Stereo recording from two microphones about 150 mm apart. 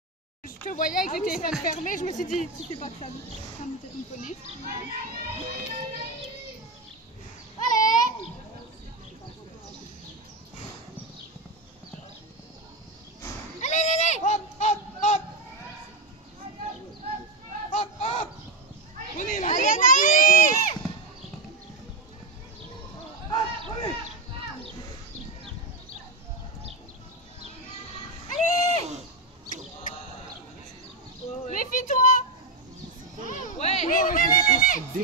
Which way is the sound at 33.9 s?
65° left (ahead or behind).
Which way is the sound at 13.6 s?
50° left (ahead or behind).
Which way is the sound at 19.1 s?
60° left (ahead or behind).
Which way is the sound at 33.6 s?
45° left (ahead or behind).